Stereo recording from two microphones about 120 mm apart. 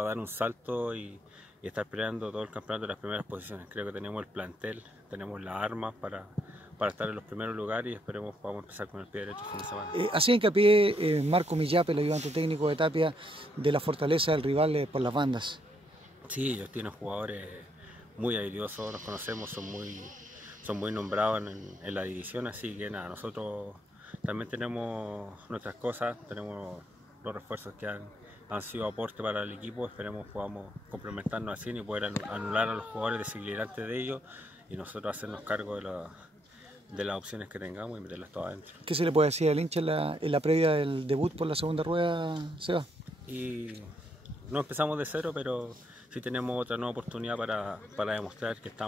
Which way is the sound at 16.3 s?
10° right (ahead or behind).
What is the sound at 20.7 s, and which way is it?
Speech, 10° right (ahead or behind).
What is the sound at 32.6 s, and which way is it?
Speech, 10° right (ahead or behind).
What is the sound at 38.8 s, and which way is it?
Speech, 50° right (ahead or behind).